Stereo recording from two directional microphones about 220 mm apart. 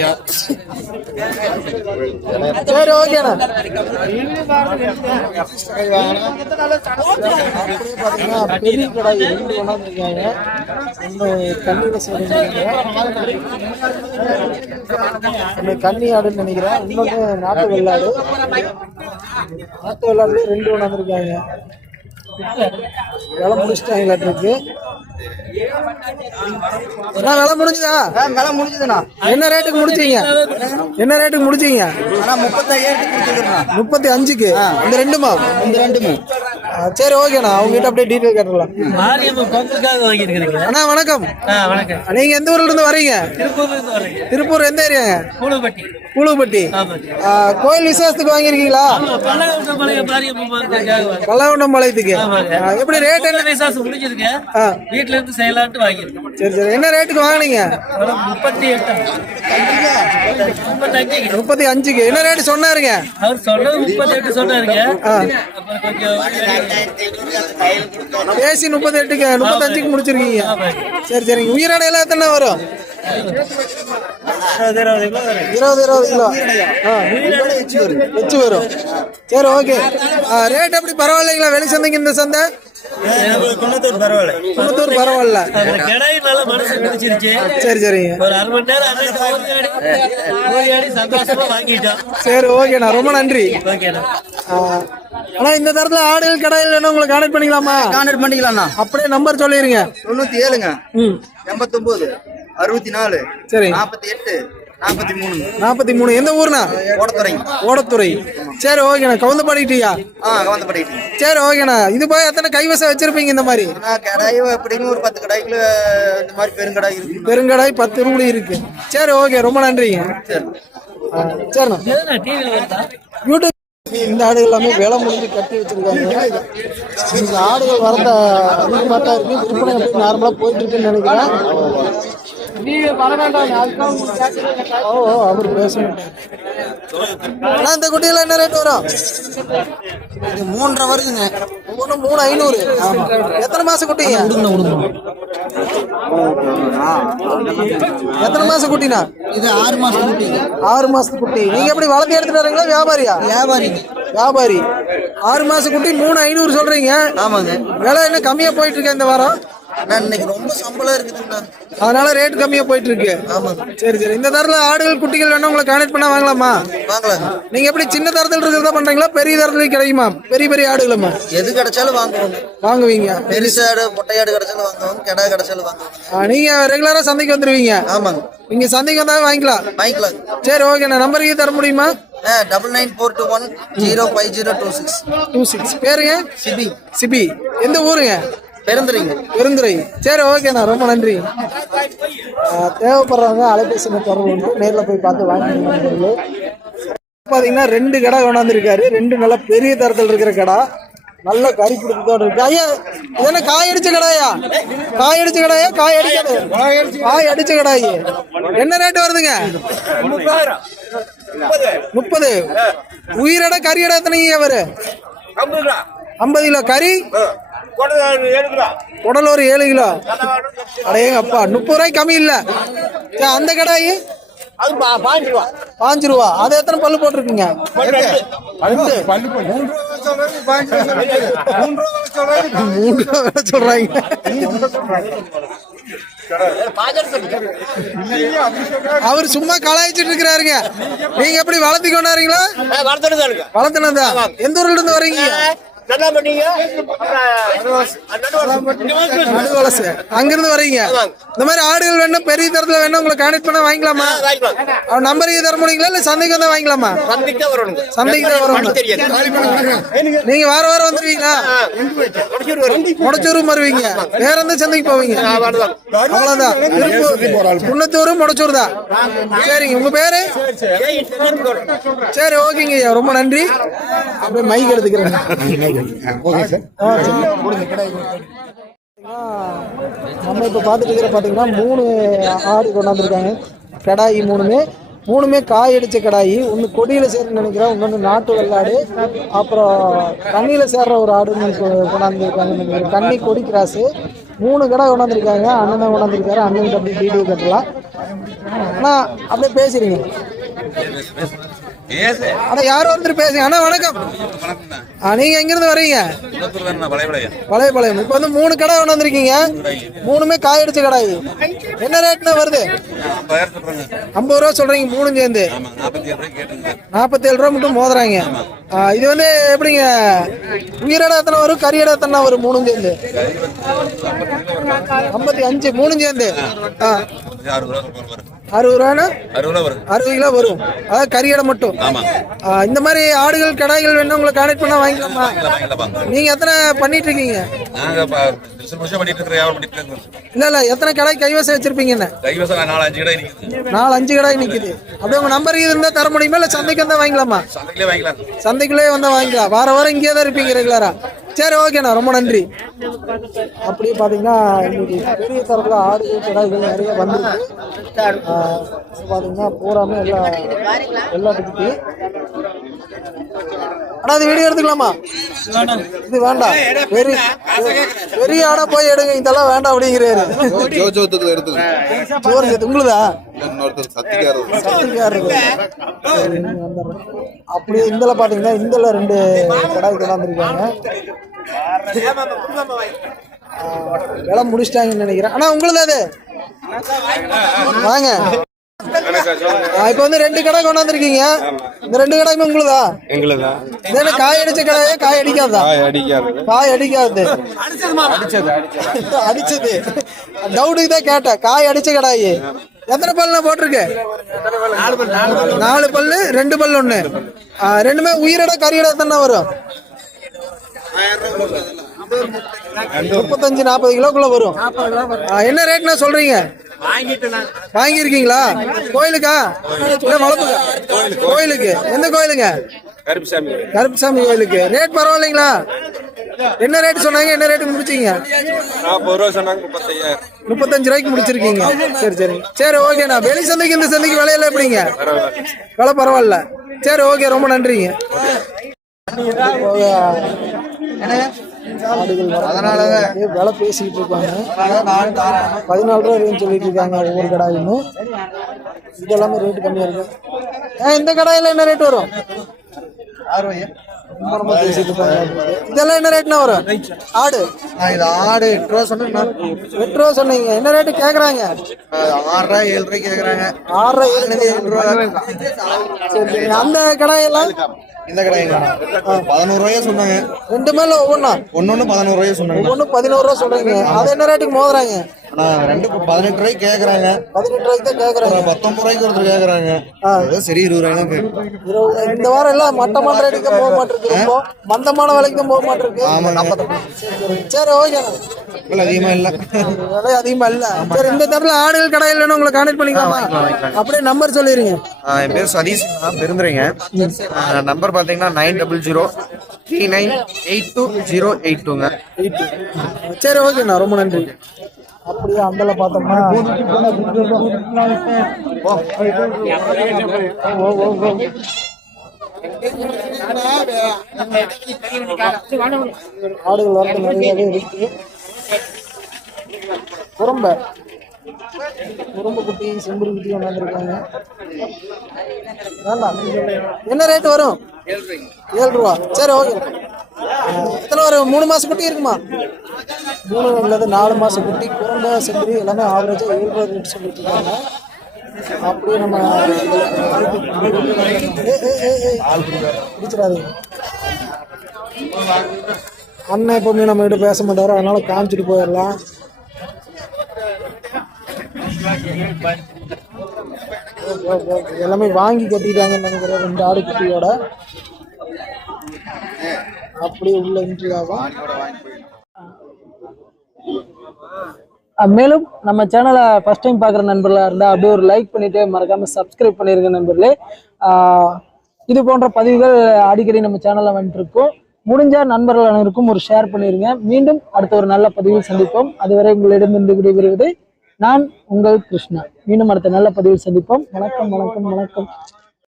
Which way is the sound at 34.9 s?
Centre (ahead or behind).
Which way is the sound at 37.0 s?
Centre (ahead or behind).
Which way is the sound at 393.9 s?
Centre (ahead or behind).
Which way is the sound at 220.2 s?
15° right (ahead or behind).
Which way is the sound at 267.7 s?
5° right (ahead or behind).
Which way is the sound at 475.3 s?
35° right (ahead or behind).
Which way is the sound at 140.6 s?
10° right (ahead or behind).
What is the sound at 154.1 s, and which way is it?
A man's voice, centre (ahead or behind).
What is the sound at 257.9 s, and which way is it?
Speech, centre (ahead or behind).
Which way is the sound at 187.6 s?
5° right (ahead or behind).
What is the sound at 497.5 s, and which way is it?
Speech, 5° right (ahead or behind).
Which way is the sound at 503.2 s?
5° left (ahead or behind).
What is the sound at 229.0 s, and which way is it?
Speech, 25° left (ahead or behind).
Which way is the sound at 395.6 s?
30° right (ahead or behind).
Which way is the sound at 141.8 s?
Centre (ahead or behind).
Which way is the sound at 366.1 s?
Centre (ahead or behind).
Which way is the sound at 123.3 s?
10° left (ahead or behind).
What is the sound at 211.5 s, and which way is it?
A man's voice, 15° right (ahead or behind).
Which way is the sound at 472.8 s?
Centre (ahead or behind).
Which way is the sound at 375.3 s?
35° left (ahead or behind).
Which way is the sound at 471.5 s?
35° right (ahead or behind).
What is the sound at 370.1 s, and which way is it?
A man's voice, 30° right (ahead or behind).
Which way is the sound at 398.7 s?
Centre (ahead or behind).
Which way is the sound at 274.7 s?
Centre (ahead or behind).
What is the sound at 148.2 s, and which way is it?
A man's voice, centre (ahead or behind).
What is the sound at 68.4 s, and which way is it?
A man's voice, centre (ahead or behind).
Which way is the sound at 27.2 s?
5° left (ahead or behind).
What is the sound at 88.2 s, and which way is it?
A man's voice, 15° right (ahead or behind).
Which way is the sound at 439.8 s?
Centre (ahead or behind).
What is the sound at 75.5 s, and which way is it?
A man's voice, centre (ahead or behind).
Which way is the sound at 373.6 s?
35° right (ahead or behind).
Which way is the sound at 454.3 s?
35° left (ahead or behind).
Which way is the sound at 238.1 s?
20° left (ahead or behind).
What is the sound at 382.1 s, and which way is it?
Speech, 15° right (ahead or behind).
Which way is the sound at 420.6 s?
30° right (ahead or behind).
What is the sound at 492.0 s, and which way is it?
A man's voice, centre (ahead or behind).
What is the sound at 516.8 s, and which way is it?
Speech, 50° right (ahead or behind).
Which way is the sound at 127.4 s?
Centre (ahead or behind).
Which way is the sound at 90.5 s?
15° right (ahead or behind).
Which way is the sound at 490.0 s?
Centre (ahead or behind).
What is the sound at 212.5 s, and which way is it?
A man's voice, 10° right (ahead or behind).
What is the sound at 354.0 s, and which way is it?
Speech, 5° left (ahead or behind).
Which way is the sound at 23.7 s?
5° left (ahead or behind).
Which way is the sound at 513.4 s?
35° right (ahead or behind).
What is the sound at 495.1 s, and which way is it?
Speech, centre (ahead or behind).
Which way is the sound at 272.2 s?
Centre (ahead or behind).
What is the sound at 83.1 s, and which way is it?
A man's voice, 30° left (ahead or behind).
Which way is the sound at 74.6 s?
15° left (ahead or behind).